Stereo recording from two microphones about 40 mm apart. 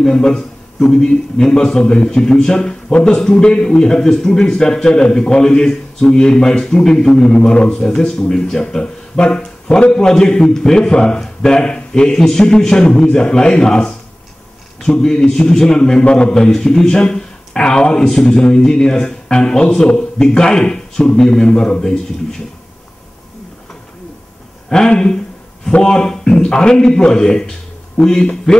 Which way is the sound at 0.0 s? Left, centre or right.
Centre.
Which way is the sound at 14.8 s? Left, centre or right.
Centre.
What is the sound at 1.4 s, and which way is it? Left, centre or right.
A man's voice, centre.